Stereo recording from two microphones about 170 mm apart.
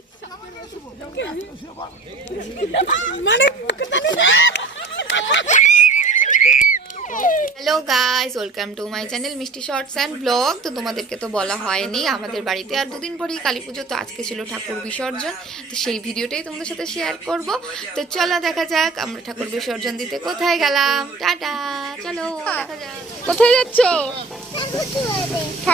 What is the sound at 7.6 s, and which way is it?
A woman's voice, centre (ahead or behind).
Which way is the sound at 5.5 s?
45° left (ahead or behind).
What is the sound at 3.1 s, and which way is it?
Speech, 90° left.